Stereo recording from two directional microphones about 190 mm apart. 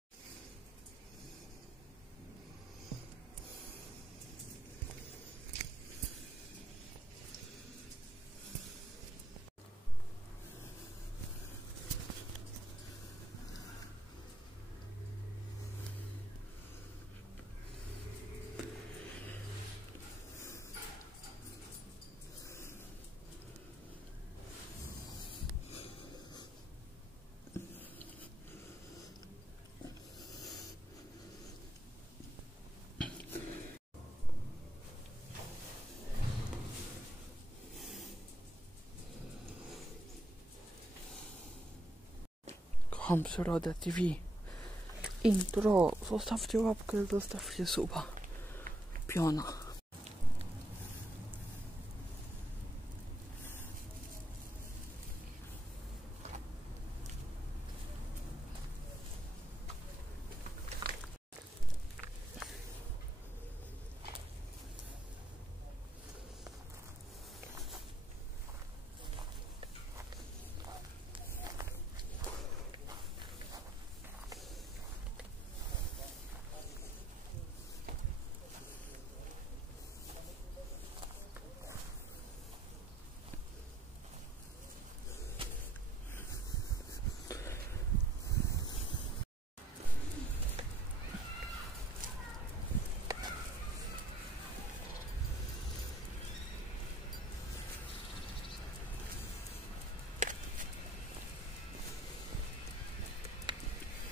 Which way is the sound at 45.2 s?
5° right (ahead or behind).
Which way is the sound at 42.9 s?
5° left (ahead or behind).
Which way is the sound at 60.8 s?
50° right (ahead or behind).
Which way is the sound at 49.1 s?
15° left (ahead or behind).